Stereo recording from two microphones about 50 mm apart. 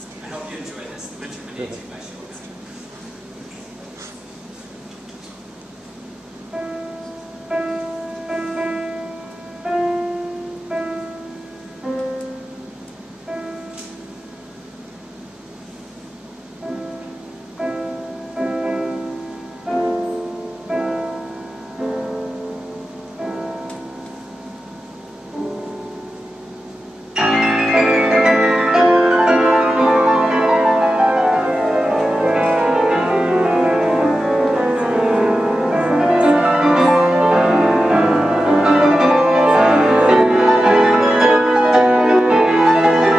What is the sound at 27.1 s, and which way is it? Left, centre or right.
Music, centre.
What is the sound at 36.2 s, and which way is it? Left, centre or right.
Music, centre.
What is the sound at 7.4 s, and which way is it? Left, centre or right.
Music, centre.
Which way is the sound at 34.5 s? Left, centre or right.
Centre.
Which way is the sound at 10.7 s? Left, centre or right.
Centre.